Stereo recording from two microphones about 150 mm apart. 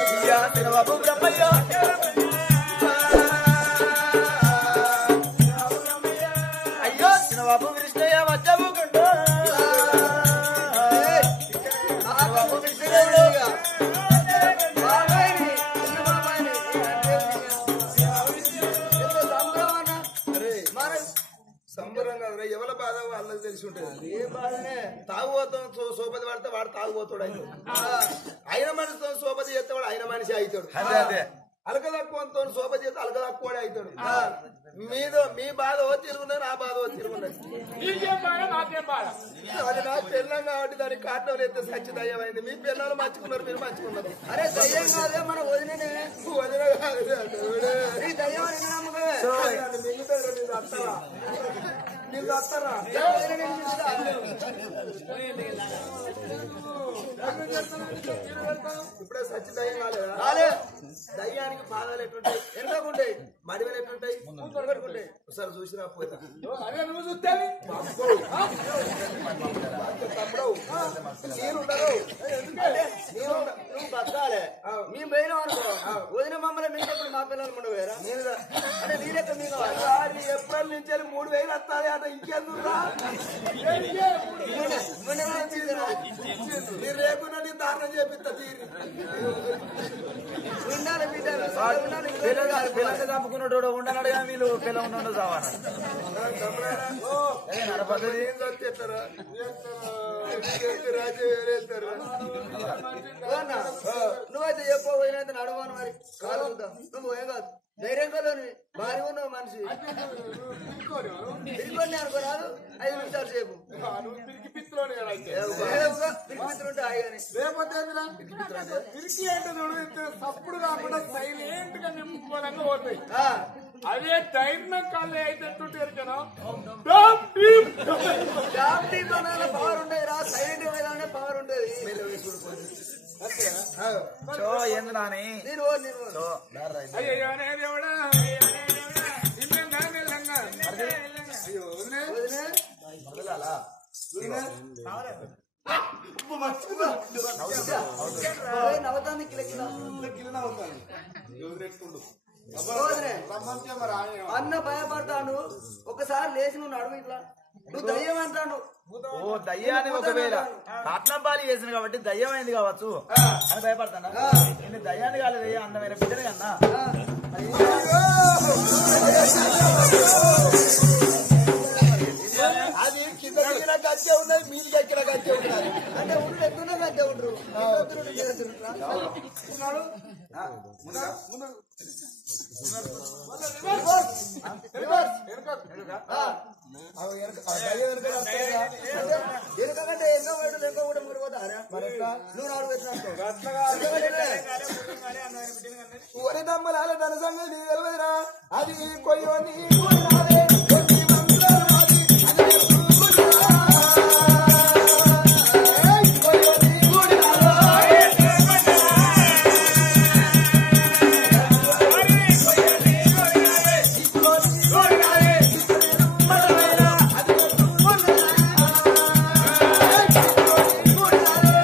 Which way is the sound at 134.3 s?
10° right (ahead or behind).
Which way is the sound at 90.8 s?
Centre (ahead or behind).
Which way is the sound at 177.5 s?
30° left (ahead or behind).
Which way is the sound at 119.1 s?
15° left (ahead or behind).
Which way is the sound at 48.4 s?
10° left (ahead or behind).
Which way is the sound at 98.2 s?
10° left (ahead or behind).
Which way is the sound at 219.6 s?
5° left (ahead or behind).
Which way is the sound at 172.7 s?
30° left (ahead or behind).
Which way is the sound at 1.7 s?
15° left (ahead or behind).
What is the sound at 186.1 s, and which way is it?
Speech, 25° left (ahead or behind).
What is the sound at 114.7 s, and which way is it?
Speech, 15° left (ahead or behind).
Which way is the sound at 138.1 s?
5° left (ahead or behind).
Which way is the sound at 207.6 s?
10° left (ahead or behind).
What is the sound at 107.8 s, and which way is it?
A man's voice, 5° left (ahead or behind).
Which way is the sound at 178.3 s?
20° left (ahead or behind).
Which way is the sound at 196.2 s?
25° left (ahead or behind).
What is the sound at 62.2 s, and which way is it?
Speech, 35° left (ahead or behind).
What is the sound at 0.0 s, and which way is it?
Music, centre (ahead or behind).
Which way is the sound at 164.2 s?
15° left (ahead or behind).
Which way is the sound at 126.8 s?
15° left (ahead or behind).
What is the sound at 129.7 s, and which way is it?
A man's voice, 5° left (ahead or behind).